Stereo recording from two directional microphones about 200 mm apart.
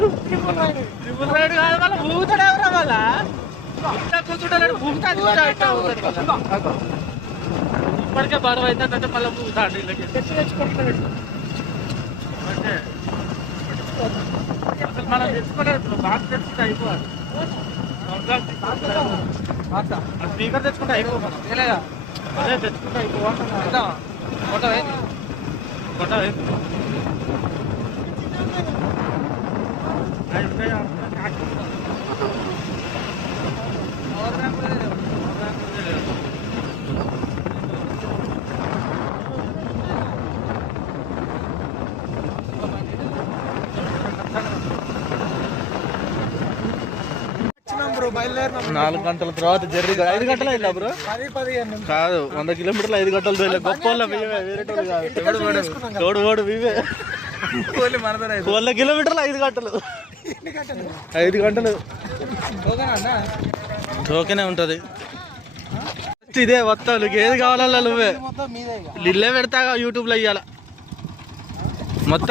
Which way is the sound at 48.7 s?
5° right (ahead or behind).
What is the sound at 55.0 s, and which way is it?
Speech, 5° right (ahead or behind).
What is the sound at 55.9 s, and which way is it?
Speech, 5° left (ahead or behind).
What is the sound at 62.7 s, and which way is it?
Speech, 50° left (ahead or behind).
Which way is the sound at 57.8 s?
10° right (ahead or behind).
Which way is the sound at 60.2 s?
50° left (ahead or behind).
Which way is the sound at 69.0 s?
Centre (ahead or behind).